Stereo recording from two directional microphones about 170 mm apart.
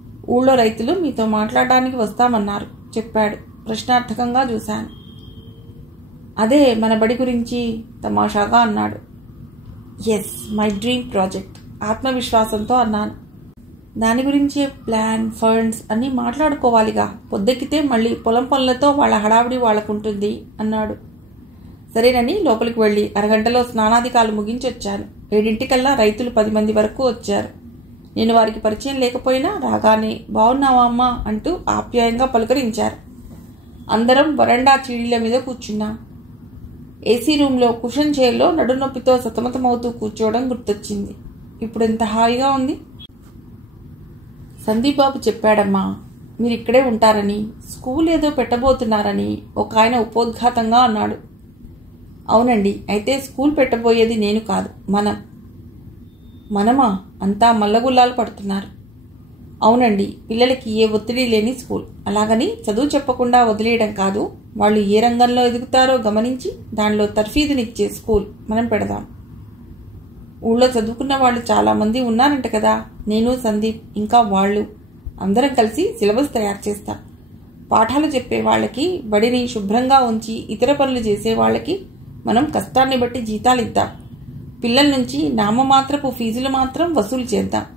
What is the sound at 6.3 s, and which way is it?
Speech, 40° right (ahead or behind).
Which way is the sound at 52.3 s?
35° right (ahead or behind).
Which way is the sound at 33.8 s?
40° right (ahead or behind).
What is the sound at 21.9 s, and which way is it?
A woman's voice, 40° right (ahead or behind).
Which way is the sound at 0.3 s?
40° right (ahead or behind).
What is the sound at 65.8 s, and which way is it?
A woman's voice, 40° right (ahead or behind).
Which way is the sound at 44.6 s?
35° right (ahead or behind).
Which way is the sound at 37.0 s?
40° right (ahead or behind).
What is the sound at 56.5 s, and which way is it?
A woman's voice, 40° right (ahead or behind).